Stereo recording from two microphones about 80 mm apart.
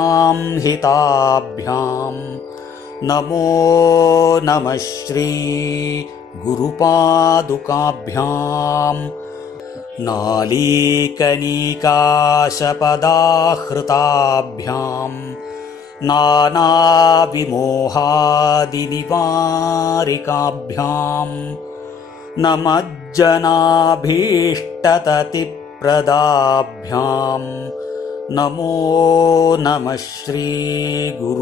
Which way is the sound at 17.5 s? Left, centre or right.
Left.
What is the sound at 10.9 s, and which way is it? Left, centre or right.
Mantra, left.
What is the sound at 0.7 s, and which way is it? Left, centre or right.
Mantra, left.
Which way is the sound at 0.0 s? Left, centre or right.
Left.